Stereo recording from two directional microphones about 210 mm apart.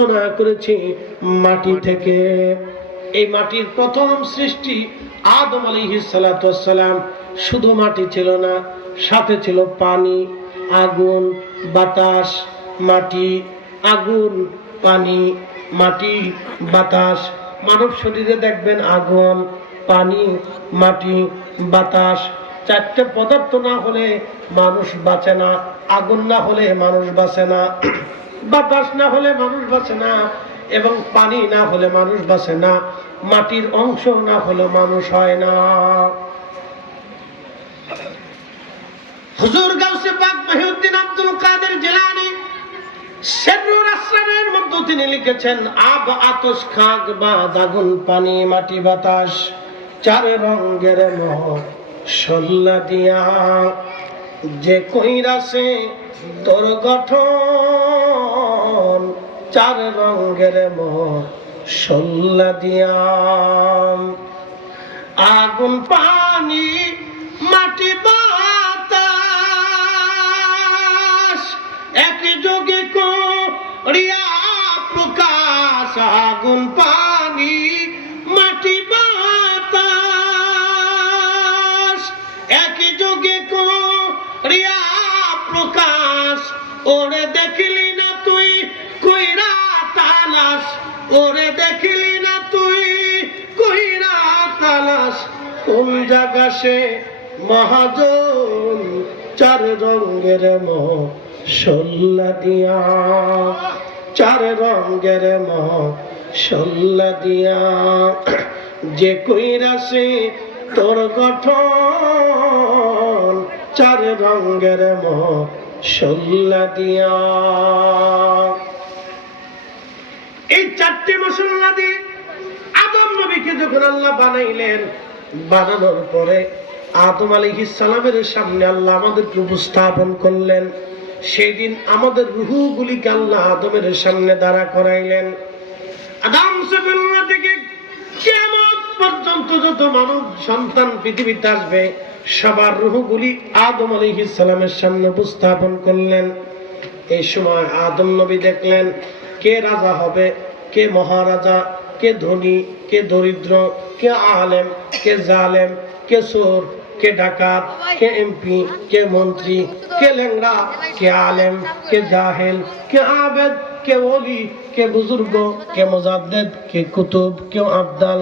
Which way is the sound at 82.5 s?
55° left (ahead or behind).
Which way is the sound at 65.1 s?
55° left (ahead or behind).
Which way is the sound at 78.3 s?
55° left (ahead or behind).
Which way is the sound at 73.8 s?
55° left (ahead or behind).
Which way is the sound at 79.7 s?
55° left (ahead or behind).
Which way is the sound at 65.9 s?
55° left (ahead or behind).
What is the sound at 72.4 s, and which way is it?
Music, 55° left (ahead or behind).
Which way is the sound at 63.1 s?
45° right (ahead or behind).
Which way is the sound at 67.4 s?
55° left (ahead or behind).